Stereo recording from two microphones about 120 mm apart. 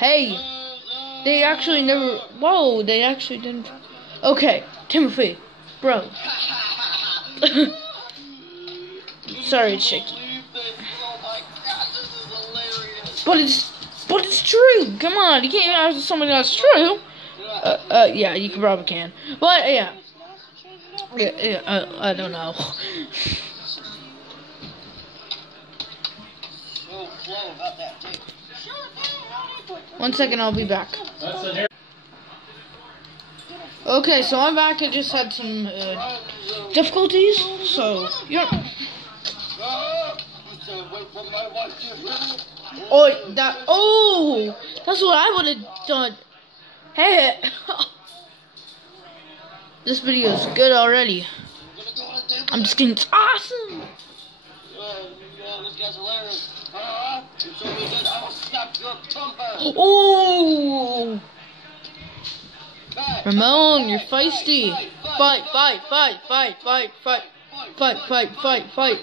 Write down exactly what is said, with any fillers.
Hey! They actually never... Whoa, they actually didn't... Okay, Timothy. Bro. Sorry, it's shaky. But it's... But it's true! Come on, you can't ask something that's true! Uh, uh, yeah, you probably can. But, yeah. Yeah, yeah uh, I don't know. One second, I'll be back. Okay, so I'm back. I just had some uh, difficulties, so yeah. Oh, that. Oh, that's what I would have done. Hey, this video is good already. I'm just kidding. It's awesome. Oh! Ramon, you're feisty. Fight, fight, fight, fight, fight, fight, fight, fight, fight, fight.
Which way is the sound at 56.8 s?
25° left (ahead or behind).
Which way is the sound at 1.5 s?
15° right (ahead or behind).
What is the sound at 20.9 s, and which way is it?
Speech, 30° right (ahead or behind).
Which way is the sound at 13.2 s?
30° right (ahead or behind).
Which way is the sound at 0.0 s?
25° right (ahead or behind).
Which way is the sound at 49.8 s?
30° right (ahead or behind).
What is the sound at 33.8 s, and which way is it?
Speech, 30° right (ahead or behind).